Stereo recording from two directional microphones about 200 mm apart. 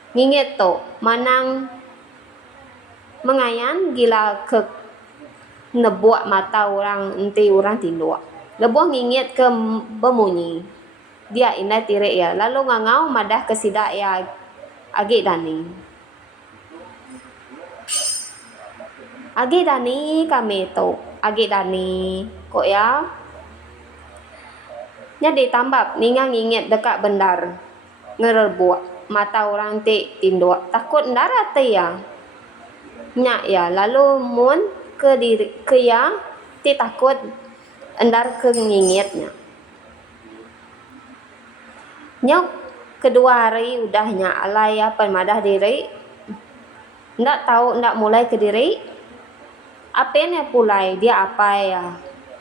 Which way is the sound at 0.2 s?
30° left (ahead or behind).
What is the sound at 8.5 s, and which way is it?
A woman's voice, 30° left (ahead or behind).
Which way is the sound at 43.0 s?
30° left (ahead or behind).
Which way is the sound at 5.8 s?
30° left (ahead or behind).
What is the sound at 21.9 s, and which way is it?
A woman's voice, 30° left (ahead or behind).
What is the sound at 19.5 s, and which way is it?
A woman's voice, 30° left (ahead or behind).